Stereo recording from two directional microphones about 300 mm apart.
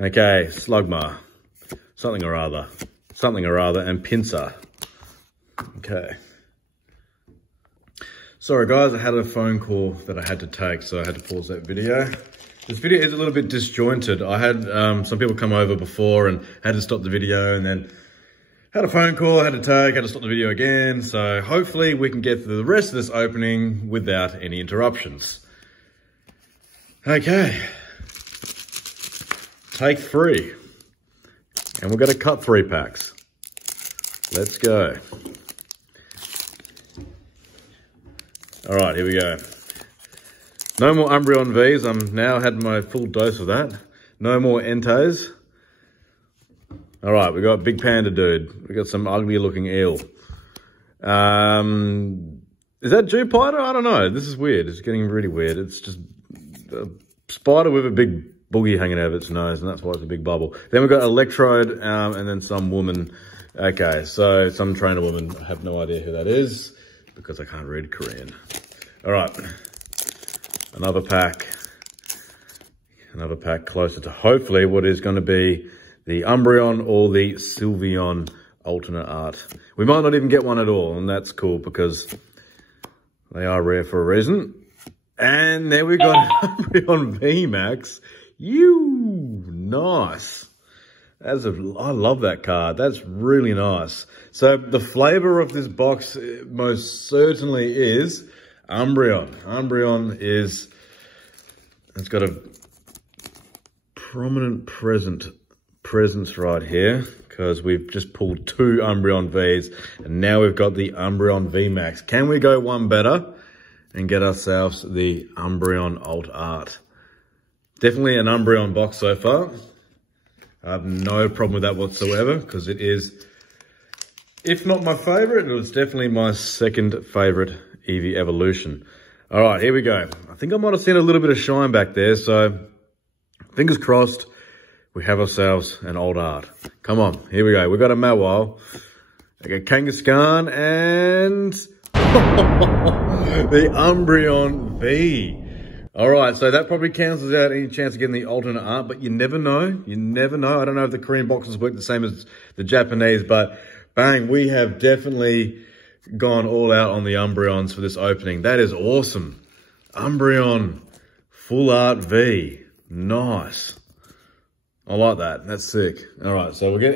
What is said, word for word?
Okay, Slugma, something or other, something or other, and Pinsir. Okay. Sorry guys, I had a phone call that I had to take, so I had to pause that video. This video is a little bit disjointed. I had um, some people come over before and had to stop the video, and then had a phone call, had to take, had to stop the video again. So hopefully we can get through the rest of this opening without any interruptions. Okay. Take three. And we're going to cut three packs. Let's go. All right, here we go. No more Umbreon Vs. I'm now had my full dose of that. No more Entei. All right, we got Big Panda Dude. We got some ugly looking eel. Um, is that Jupiter? I don't know. This is weird. It's getting really weird. It's just a spider with a big boogie hanging out of its nose, and that's why it's a big bubble. Then we've got Electrode, um, and then some woman. Okay, so some trainer woman. I have no idea who that is because I can't read Korean. All right, another pack. Another pack closer to hopefully what is going to be the Umbreon or the Sylveon alternate art. We might not even get one at all, and that's cool because they are rare for a reason. And there we got Umbreon V MAX. You nice. That's a, I love that card. That's really nice. So the flavor of this box most certainly is Umbreon. Umbreon is, it's got a prominent present presence right here because we've just pulled two Umbreon Vs and now we've got the Umbreon V MAX. Can we go one better and get ourselves the Umbreon Alt Art? Definitely an Umbreon box so far. I have no problem with that whatsoever because it is, if not my favorite, it was definitely my second favorite Eevee evolution. All right, here we go. I think I might have seen a little bit of shine back there, so fingers crossed we have ourselves an Alt Art. Come on, here we go. We got a Mawile, I got Kangaskhan, and the Umbreon V. All right, so that probably cancels out any chance of getting the alternate art, but you never know. You never know. I don't know if the Korean boxes work the same as the Japanese, but bang, we have definitely gone all out on the Umbreons for this opening. That is awesome. Umbreon Full Art V. Nice. I like that. That's sick. All right, so we're getting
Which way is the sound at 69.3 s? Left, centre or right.
Centre.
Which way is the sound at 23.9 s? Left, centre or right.
Centre.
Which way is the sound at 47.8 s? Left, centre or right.
Centre.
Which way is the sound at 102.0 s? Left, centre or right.
Centre.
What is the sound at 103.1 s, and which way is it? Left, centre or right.
Crumpling, centre.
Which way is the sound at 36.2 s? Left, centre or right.
Centre.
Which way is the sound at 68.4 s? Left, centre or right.
Left.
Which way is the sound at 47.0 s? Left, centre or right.
Centre.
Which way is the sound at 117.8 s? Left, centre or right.
Centre.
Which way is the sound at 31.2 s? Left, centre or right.
Centre.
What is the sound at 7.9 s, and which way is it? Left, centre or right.
A man's voice, centre.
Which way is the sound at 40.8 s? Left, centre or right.
Centre.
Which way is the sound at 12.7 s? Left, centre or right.
Centre.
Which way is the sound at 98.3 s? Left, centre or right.
Centre.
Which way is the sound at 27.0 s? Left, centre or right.
Centre.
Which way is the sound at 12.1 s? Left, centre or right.
Left.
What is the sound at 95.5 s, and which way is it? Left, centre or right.
Speech, centre.